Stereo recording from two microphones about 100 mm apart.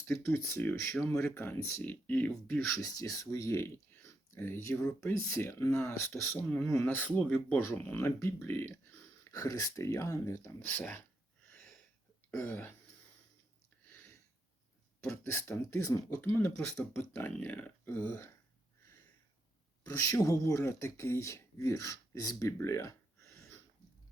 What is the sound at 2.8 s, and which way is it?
Speech, 35° left (ahead or behind).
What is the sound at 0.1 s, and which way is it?
Speech, 25° left (ahead or behind).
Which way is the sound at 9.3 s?
35° left (ahead or behind).